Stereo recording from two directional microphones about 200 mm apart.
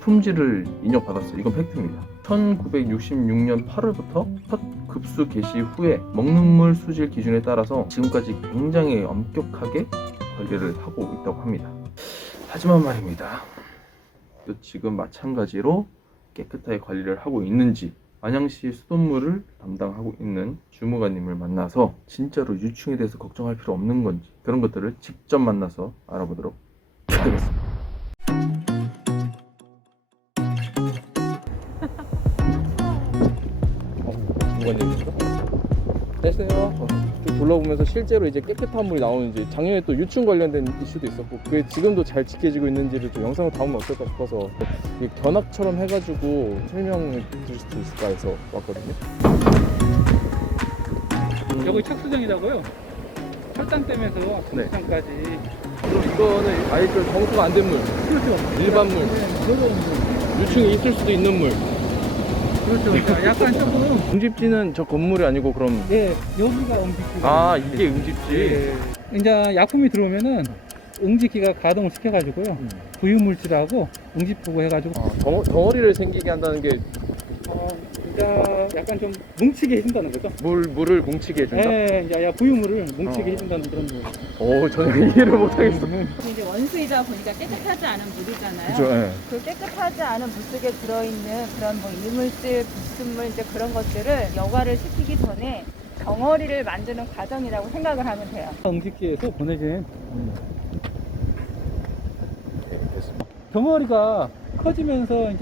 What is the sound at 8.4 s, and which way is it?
Speech, centre (ahead or behind).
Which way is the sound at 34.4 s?
Centre (ahead or behind).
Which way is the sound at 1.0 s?
Centre (ahead or behind).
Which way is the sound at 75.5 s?
20° right (ahead or behind).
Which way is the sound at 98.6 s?
35° left (ahead or behind).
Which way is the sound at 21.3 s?
10° right (ahead or behind).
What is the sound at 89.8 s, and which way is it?
Speech, 10° left (ahead or behind).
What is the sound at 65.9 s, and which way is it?
Speech, 50° left (ahead or behind).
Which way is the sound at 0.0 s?
10° right (ahead or behind).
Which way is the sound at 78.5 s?
50° left (ahead or behind).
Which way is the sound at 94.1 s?
5° left (ahead or behind).